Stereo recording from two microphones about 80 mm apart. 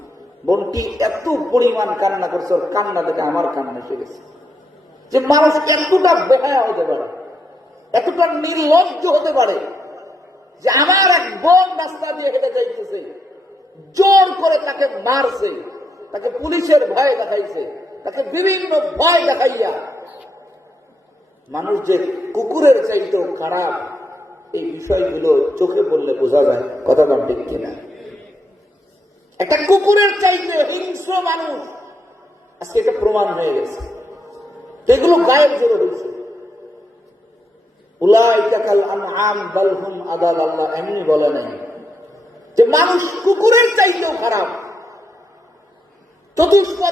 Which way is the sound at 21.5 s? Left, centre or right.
Right.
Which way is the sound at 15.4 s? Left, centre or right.
Right.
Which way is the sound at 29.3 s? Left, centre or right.
Right.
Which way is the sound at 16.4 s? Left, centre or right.
Right.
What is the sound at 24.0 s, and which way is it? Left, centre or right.
A man's voice, right.